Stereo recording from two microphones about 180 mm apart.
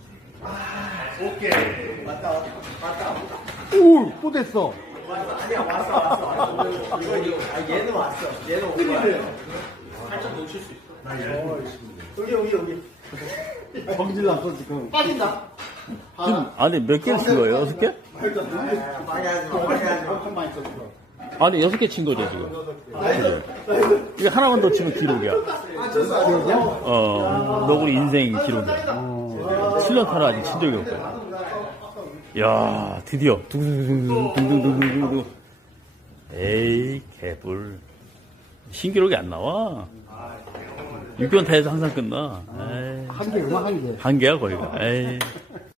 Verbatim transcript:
오케이. 맞다, 맞다. 오, 또 됐어. 왔어, 아니야, 왔어, 왔어. 이거, 이거, 아, 얘는 왔어. 얘는 온 거야. 살짝 놓칠 수 있어. 나 얘는 여기, 여기, 여기. 정질 났어, 지금. 빠진다. 지금, 아니, 몇 개를 친 거예요? 여섯 개? 많이 하지 마, 많이 하지 마. 엄청 많이 쳤어. 아니, 여섯 개 친 거죠, 지금. 이거 하나만 더 치면 기록이야. 어, 너구리 인생 기록이야. 칠 년 타라 아직 친 적이 없고. 야, 드디어. 둥둥둥둥둥둥둥둥. 에이, 개뿔. 신기록이 안 나와. 육 개월 타에서 항상 끝나. 에이. 한 개, 한 개. 한 개야, 거기가. 에이.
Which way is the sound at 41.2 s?
5° right (ahead or behind).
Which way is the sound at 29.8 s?
10° right (ahead or behind).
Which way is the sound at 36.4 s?
15° right (ahead or behind).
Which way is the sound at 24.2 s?
20° right (ahead or behind).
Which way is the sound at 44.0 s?
10° right (ahead or behind).